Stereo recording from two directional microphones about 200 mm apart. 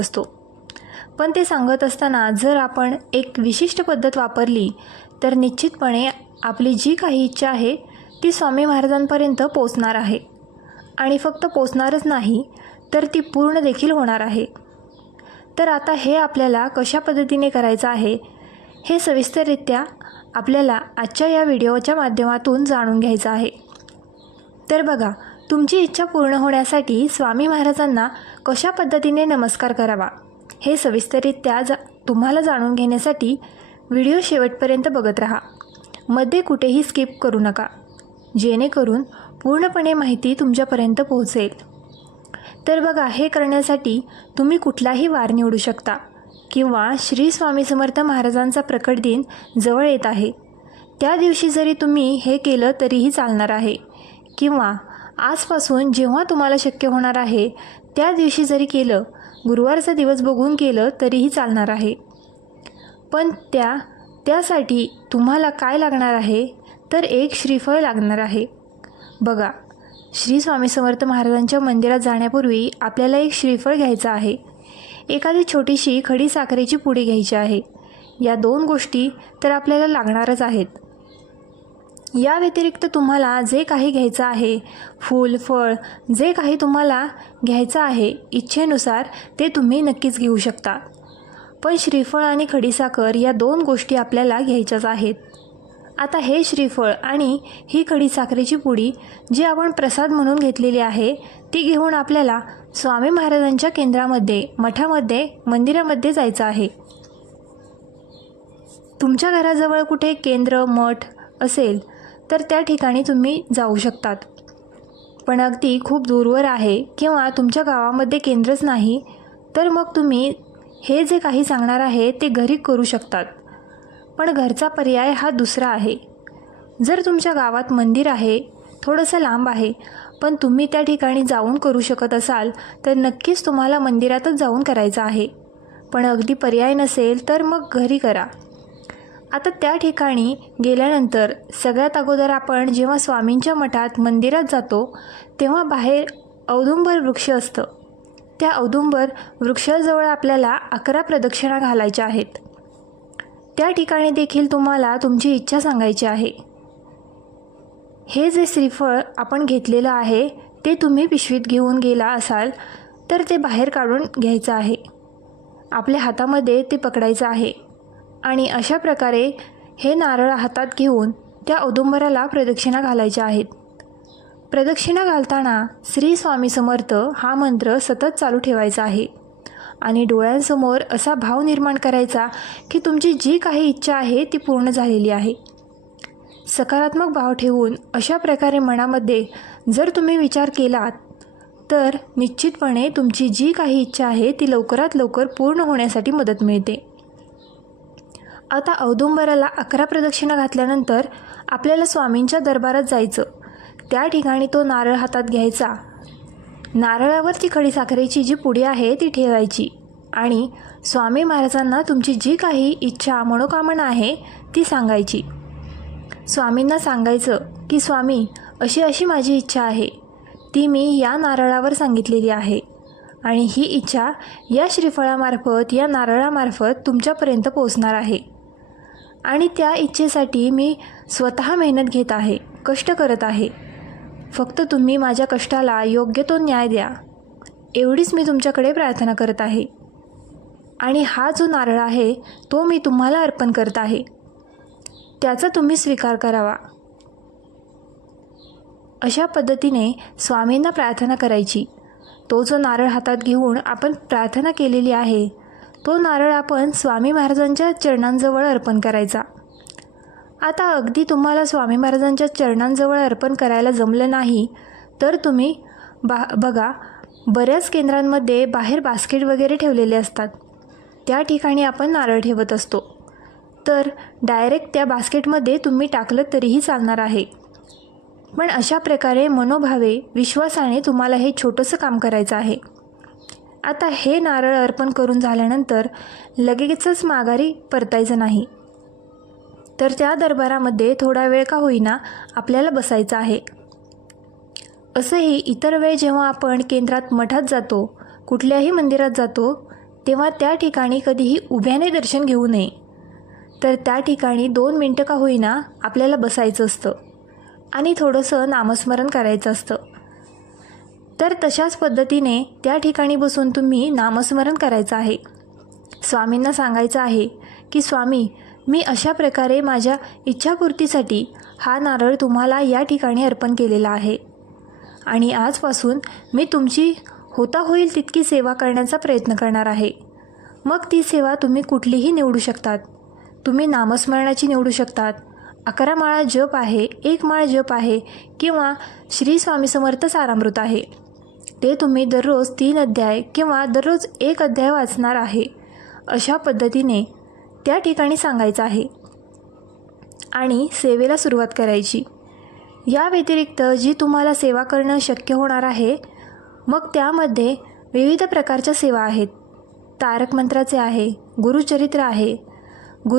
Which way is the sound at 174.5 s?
40° right (ahead or behind).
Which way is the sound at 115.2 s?
40° right (ahead or behind).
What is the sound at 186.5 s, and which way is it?
Speech, 40° right (ahead or behind).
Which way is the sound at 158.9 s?
40° right (ahead or behind).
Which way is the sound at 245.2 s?
40° right (ahead or behind).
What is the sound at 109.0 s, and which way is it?
A woman's voice, 40° right (ahead or behind).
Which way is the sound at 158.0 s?
40° right (ahead or behind).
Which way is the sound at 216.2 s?
40° right (ahead or behind).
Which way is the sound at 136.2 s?
40° right (ahead or behind).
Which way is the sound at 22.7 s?
35° right (ahead or behind).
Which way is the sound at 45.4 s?
35° right (ahead or behind).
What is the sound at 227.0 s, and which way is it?
A woman's voice, 40° right (ahead or behind).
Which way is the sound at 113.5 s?
40° right (ahead or behind).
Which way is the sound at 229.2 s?
40° right (ahead or behind).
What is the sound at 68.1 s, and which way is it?
A woman's voice, 40° right (ahead or behind).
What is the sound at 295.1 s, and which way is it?
A woman's voice, 40° right (ahead or behind).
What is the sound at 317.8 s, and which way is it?
A woman's voice, 35° right (ahead or behind).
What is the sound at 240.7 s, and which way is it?
A woman's voice, 45° right (ahead or behind).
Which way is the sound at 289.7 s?
40° right (ahead or behind).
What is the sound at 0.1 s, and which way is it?
A woman's voice, 40° right (ahead or behind).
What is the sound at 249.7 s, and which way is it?
A woman's voice, 40° right (ahead or behind).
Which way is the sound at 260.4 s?
40° right (ahead or behind).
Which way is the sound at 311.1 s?
40° right (ahead or behind).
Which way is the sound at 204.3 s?
40° right (ahead or behind).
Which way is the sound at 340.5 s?
45° right (ahead or behind).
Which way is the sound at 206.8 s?
40° right (ahead or behind).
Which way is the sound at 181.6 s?
40° right (ahead or behind).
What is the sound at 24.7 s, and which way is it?
A woman's voice, 35° right (ahead or behind).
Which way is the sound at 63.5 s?
40° right (ahead or behind).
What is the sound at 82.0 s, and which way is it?
A woman's voice, 40° right (ahead or behind).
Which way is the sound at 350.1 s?
40° right (ahead or behind).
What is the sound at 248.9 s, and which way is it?
A woman's voice, 40° right (ahead or behind).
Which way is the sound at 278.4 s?
40° right (ahead or behind).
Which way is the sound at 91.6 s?
40° right (ahead or behind).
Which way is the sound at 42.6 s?
35° right (ahead or behind).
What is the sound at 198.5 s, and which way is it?
Speech, 40° right (ahead or behind).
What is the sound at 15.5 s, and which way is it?
A woman's voice, 35° right (ahead or behind).